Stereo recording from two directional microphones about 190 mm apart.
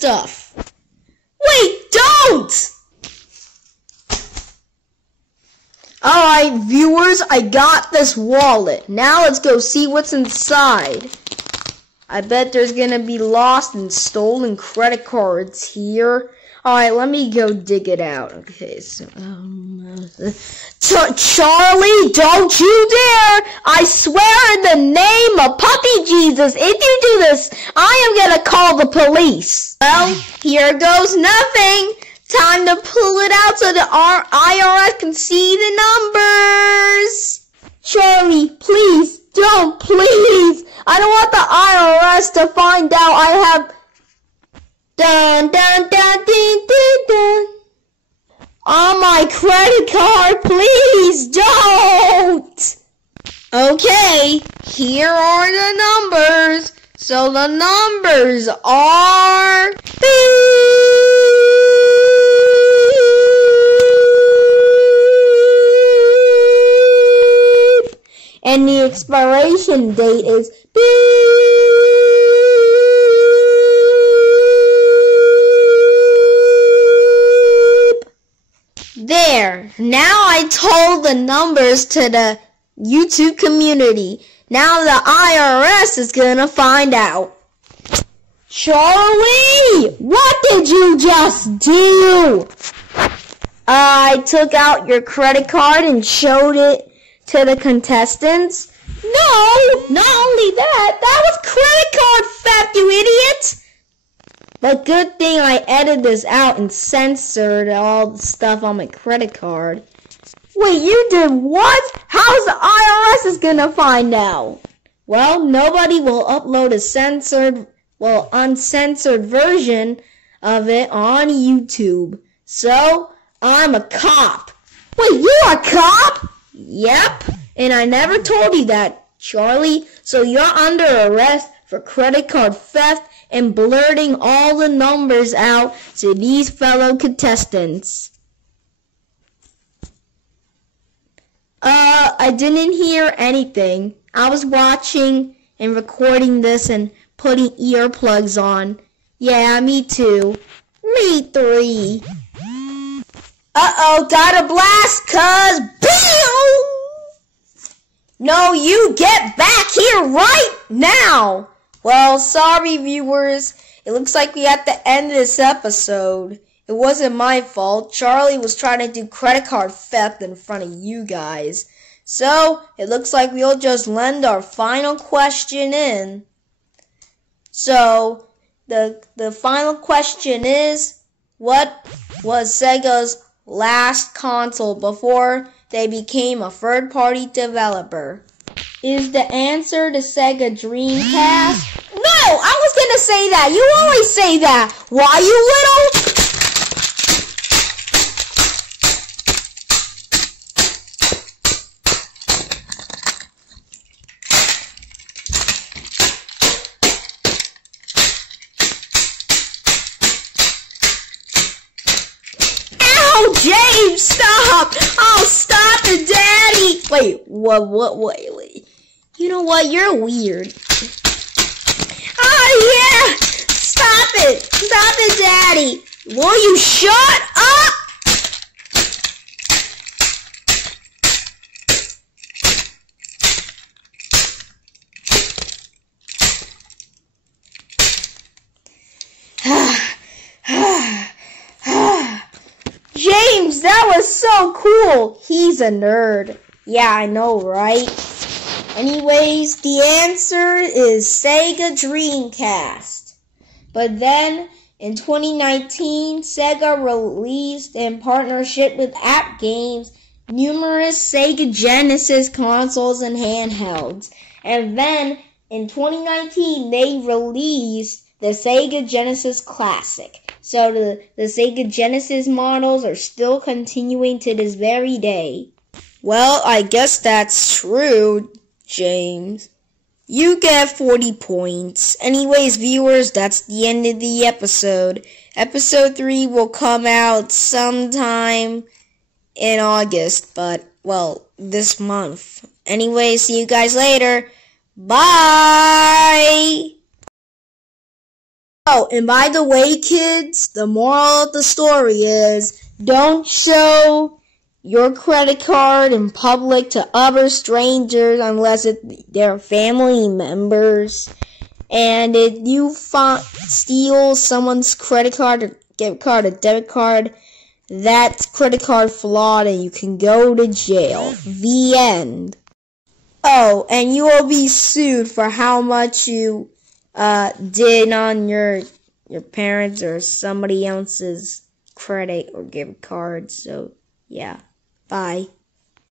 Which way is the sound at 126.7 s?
50° right (ahead or behind).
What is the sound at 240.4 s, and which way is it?
Gasp, 5° left (ahead or behind).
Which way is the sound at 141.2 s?
65° right (ahead or behind).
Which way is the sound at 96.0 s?
20° left (ahead or behind).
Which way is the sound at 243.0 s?
Centre (ahead or behind).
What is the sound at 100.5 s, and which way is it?
A child's voice, 20° right (ahead or behind).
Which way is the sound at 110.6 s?
15° right (ahead or behind).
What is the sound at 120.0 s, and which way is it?
Speech, 40° right (ahead or behind).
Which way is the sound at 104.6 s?
35° right (ahead or behind).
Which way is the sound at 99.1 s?
25° right (ahead or behind).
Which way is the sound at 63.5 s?
10° left (ahead or behind).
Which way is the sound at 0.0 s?
35° right (ahead or behind).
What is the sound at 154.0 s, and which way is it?
Speech, 5° left (ahead or behind).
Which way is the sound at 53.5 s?
15° left (ahead or behind).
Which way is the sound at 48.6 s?
30° right (ahead or behind).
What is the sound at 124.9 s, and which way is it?
Speech, 20° right (ahead or behind).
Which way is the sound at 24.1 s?
Centre (ahead or behind).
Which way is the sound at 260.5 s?
40° left (ahead or behind).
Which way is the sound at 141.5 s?
65° right (ahead or behind).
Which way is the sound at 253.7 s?
30° left (ahead or behind).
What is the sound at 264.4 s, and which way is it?
A woman's voice, 50° left (ahead or behind).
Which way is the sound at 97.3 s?
5° right (ahead or behind).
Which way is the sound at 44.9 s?
40° right (ahead or behind).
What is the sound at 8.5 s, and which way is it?
Speech, 20° left (ahead or behind).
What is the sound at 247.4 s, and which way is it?
Child singing, 15° left (ahead or behind).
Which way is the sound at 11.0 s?
30° left (ahead or behind).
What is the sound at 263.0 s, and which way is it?
Speech, 25° left (ahead or behind).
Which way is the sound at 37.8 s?
30° right (ahead or behind).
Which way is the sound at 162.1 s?
5° right (ahead or behind).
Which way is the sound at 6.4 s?
20° left (ahead or behind).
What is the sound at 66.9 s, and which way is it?
Shofar, 20° right (ahead or behind).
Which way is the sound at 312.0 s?
25° left (ahead or behind).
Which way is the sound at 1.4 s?
Centre (ahead or behind).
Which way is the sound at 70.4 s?
25° right (ahead or behind).